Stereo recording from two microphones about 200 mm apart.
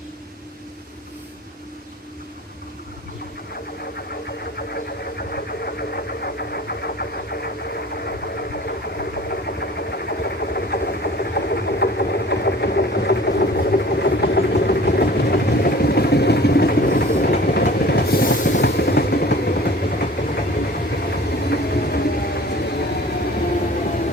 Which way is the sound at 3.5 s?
50° left (ahead or behind).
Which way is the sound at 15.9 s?
50° left (ahead or behind).